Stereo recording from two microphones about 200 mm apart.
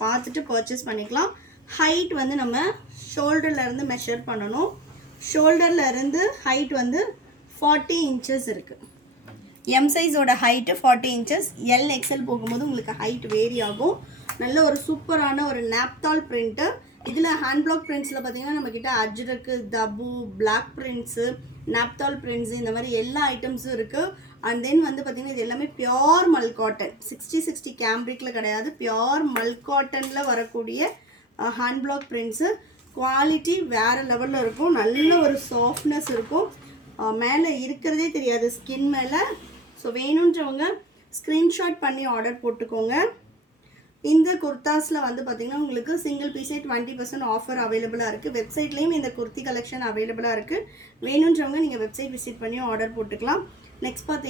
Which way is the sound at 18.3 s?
15° left (ahead or behind).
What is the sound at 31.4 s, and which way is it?
A woman's voice, 20° left (ahead or behind).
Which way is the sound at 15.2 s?
15° left (ahead or behind).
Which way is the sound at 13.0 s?
15° left (ahead or behind).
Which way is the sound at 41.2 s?
15° left (ahead or behind).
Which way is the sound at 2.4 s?
10° left (ahead or behind).